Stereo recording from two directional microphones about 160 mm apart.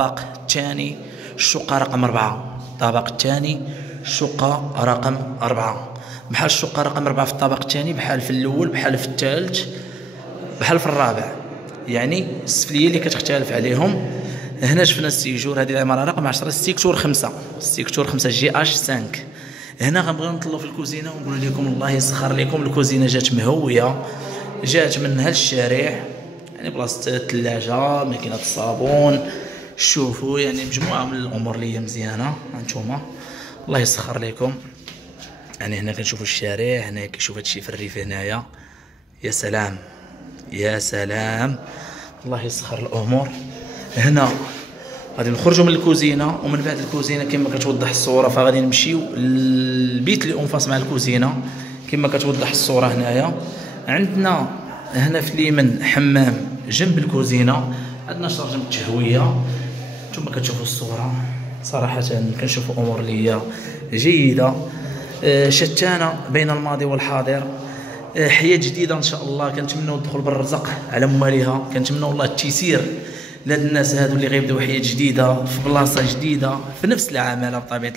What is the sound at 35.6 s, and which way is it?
Speech, centre (ahead or behind).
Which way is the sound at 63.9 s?
15° left (ahead or behind).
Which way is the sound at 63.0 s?
5° left (ahead or behind).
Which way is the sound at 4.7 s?
5° right (ahead or behind).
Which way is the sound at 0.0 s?
10° right (ahead or behind).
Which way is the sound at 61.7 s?
15° left (ahead or behind).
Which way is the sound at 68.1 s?
5° left (ahead or behind).